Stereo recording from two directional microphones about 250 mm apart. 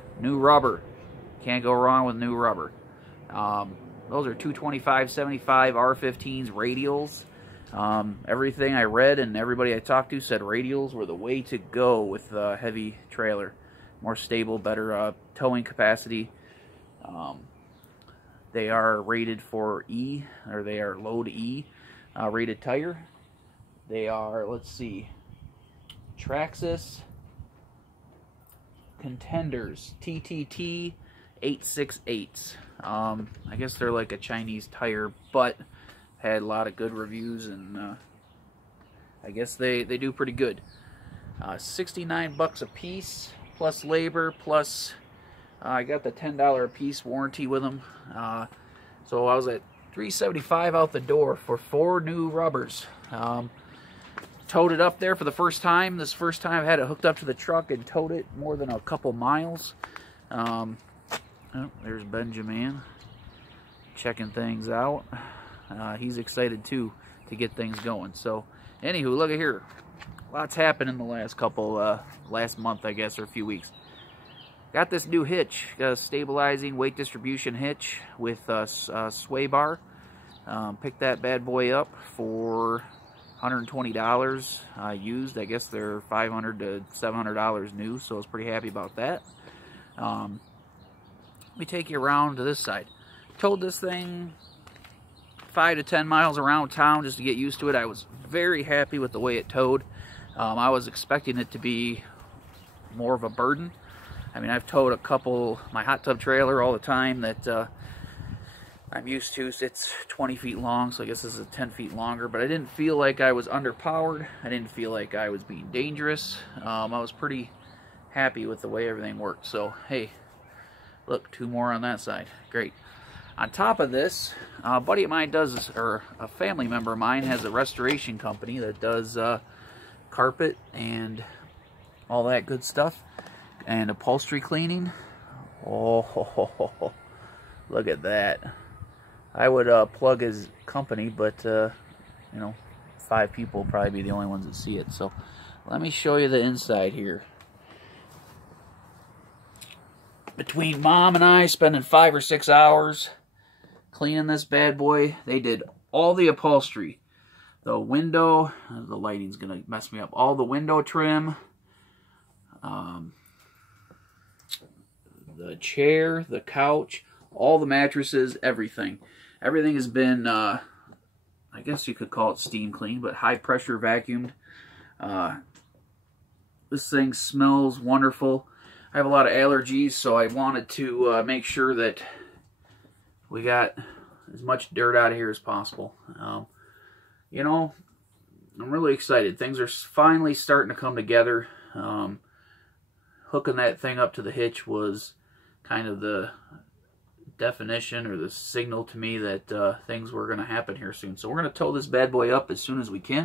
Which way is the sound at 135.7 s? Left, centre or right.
Centre.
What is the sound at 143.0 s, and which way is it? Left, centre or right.
Speech, centre.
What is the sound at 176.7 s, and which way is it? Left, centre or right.
Speech, centre.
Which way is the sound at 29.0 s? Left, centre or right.
Centre.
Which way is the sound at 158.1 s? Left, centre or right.
Centre.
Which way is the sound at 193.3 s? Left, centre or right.
Centre.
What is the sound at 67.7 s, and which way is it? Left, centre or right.
Speech, centre.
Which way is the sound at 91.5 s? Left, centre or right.
Centre.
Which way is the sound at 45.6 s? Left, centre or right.
Centre.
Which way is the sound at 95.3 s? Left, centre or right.
Centre.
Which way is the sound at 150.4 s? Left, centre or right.
Left.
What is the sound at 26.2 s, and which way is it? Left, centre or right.
Speech, centre.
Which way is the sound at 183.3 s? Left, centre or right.
Centre.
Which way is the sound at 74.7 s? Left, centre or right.
Centre.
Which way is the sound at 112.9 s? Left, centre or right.
Centre.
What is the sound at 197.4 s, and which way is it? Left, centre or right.
Speech, centre.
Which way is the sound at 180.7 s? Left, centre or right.
Centre.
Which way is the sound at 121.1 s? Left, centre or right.
Centre.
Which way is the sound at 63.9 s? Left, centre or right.
Centre.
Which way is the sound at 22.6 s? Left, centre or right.
Centre.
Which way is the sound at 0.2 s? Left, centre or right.
Centre.